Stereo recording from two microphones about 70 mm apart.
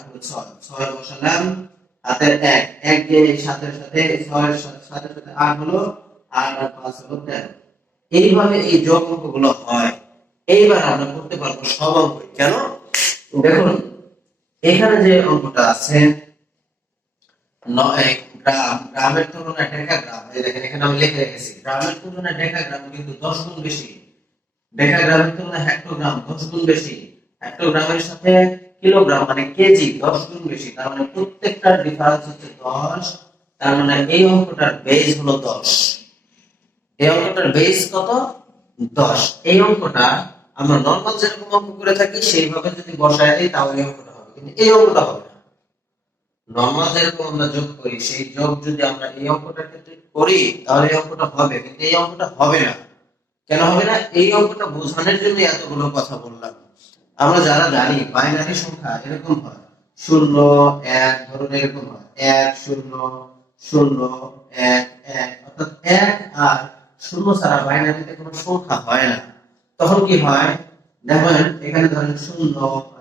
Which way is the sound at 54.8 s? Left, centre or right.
Left.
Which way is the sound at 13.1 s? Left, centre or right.
Left.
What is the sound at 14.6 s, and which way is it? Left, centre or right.
A man's voice, left.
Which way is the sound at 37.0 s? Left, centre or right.
Left.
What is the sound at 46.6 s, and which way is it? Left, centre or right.
A man's voice, left.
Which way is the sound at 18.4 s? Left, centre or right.
Left.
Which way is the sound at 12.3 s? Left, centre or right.
Left.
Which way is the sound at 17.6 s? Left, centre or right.
Left.